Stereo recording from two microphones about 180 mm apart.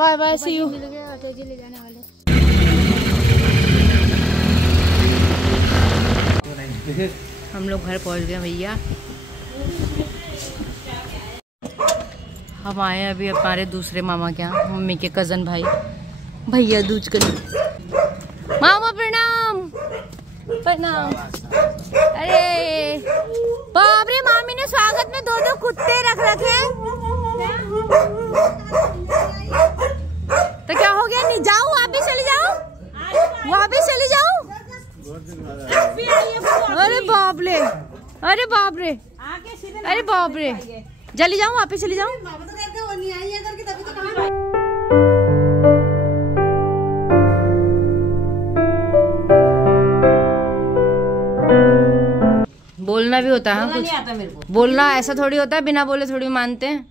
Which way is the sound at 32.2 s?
10° right (ahead or behind).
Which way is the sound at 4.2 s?
Centre (ahead or behind).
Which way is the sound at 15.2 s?
25° right (ahead or behind).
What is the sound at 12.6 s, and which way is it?
Speech, 10° right (ahead or behind).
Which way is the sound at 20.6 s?
30° right (ahead or behind).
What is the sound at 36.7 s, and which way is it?
Speech, 20° right (ahead or behind).